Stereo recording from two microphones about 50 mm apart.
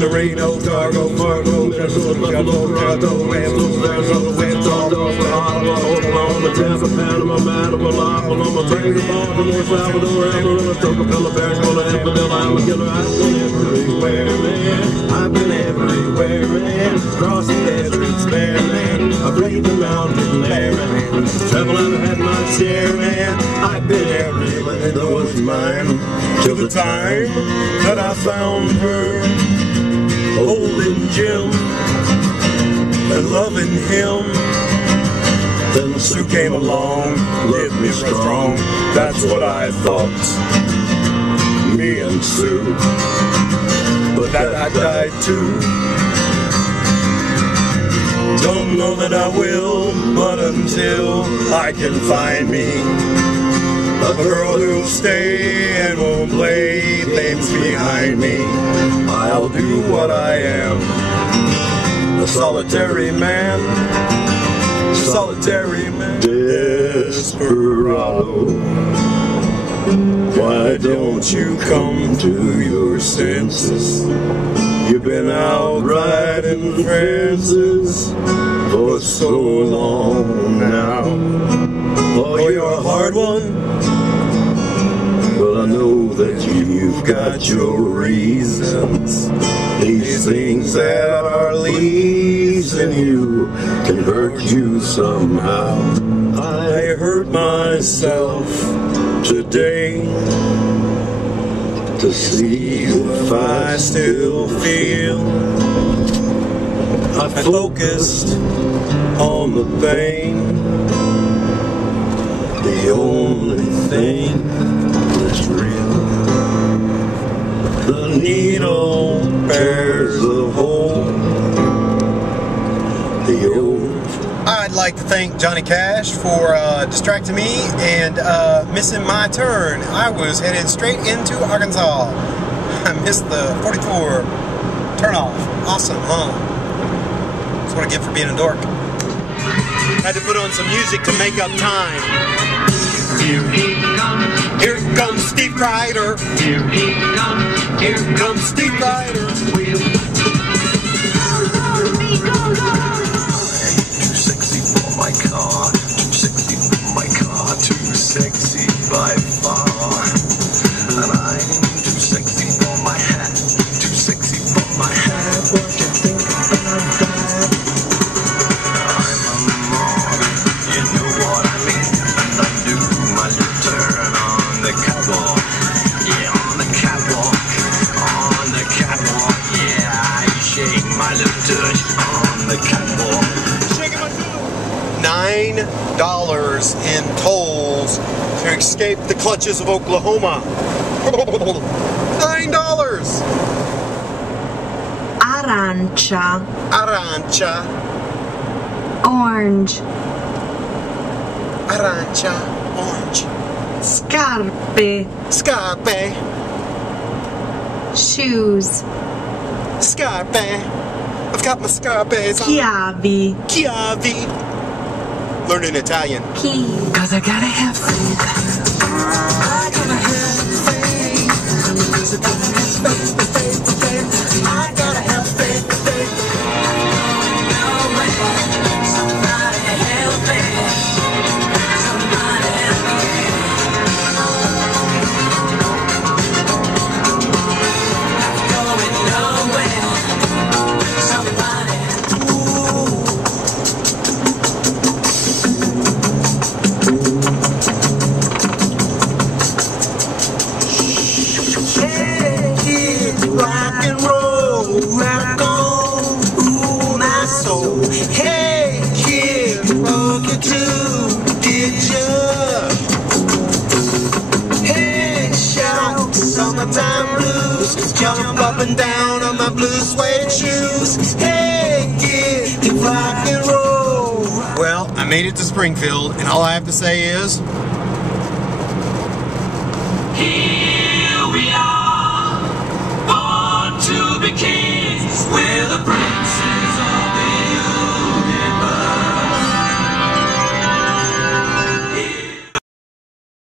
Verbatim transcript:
Reno, Cargo, Fargo, Buffalo, Colorado, Rambo, West Alabama, Oklahoma, Tampa, Panama, Manitoba, Oklahoma, Train, Baltimore, Salvador, Amarillo, Tocopilla, Barcelona, Infidel, Alligator. I've been everywhere, man. I've been everywhere, man. Across the deserts, bare man. I've braved the mountain air, man. Travel, I've had my share, man. I've been everywhere that was mine. Till the time that I found her. Holding Jim and loving him. Then Sue came along, lived me strong. That's what I thought, me and Sue. But that I died too. Don't know that I will, but until I can find me a girl who'll stay and won't play things behind me, I'll do what I am, a solitary man, solitary man, desperado. Why don't you come to your senses? You've been out riding Francis for so long now. Oh, you're a hard one. Well, I know that you've got your reasons. These things that are leaving you can hurt you somehow. I hurt myself today to see if I still feel. I focused on the pain, the only thing that's real. The needle bears the hole. The old. I'd like to thank Johnny Cash for uh, distracting me and uh, missing my turn. I was headed straight into Arkansas. I missed the forty-four turnoff. Awesome, huh? That's what I get for being a dork. Had to put on some music to make up time. Here he comes. Here comes Steve Kreider. Here he comes. Here comes Steve Kreider. Too sexy for my car. Too sexy for my car. Too sexy by far. And I'm too sexy for my hat. Too sexy for my hat. What you think about that? I'm a model. You know what I mean. And I do my little turn on the catwalk. Yeah, on the catwalk. On the catwalk. Yeah, I shake my little touch on the catwalk. Shaking my touch. Nine dollars in tolls to escape the clutches of Oklahoma. Nine dollars. Arancia. Arancia. Orange. Arancia. Orange. Scarpe. Scarpe. Shoes. Scarpe. I've got my scarpes on. Chiavi. Chiavi. Learning Italian. Key. Cause I gotta have faith. I gotta have faith. Cause I gotta have faith, faith, faith. I gotta have faith, faith. No way. Somebody help me. Somebody help me. I'm going nowhere. Somebody. Rock and roll, rock on, ooh, my soul. Hey, kid, rock it too, did ya? Hey, shout, summertime blues, jump up and down on my blue suede shoes. Hey, kid, rock and roll. Well, I made it to Springfield, and all I have to say is, here we are, born to be kings, we're the princes of the universe.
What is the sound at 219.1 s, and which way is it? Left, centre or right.
Music, left.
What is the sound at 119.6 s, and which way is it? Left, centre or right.
Mantra, centre.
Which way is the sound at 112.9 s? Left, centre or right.
Centre.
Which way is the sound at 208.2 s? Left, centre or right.
Left.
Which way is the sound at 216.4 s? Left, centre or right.
Left.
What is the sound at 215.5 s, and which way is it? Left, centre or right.
Music, centre.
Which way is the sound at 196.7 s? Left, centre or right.
Centre.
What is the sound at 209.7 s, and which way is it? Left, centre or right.
Music, centre.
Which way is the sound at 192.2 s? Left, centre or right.
Centre.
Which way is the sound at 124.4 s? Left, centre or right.
Centre.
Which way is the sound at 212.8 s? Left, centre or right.
Centre.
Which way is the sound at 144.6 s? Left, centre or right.
Centre.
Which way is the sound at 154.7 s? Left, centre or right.
Left.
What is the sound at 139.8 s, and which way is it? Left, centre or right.
Music, left.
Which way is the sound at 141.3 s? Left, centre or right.
Centre.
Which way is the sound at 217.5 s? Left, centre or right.
Left.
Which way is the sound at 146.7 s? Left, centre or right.
Left.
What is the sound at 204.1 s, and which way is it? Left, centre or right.
Speech, left.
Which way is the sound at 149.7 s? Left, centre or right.
Left.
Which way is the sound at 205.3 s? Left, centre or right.
Centre.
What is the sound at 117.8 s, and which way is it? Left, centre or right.
Music, centre.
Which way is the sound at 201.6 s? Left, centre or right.
Centre.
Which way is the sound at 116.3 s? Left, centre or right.
Centre.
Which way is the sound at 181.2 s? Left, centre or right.
Left.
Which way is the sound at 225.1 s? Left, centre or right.
Left.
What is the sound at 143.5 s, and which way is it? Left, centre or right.
Music, left.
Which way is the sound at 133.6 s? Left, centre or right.
Centre.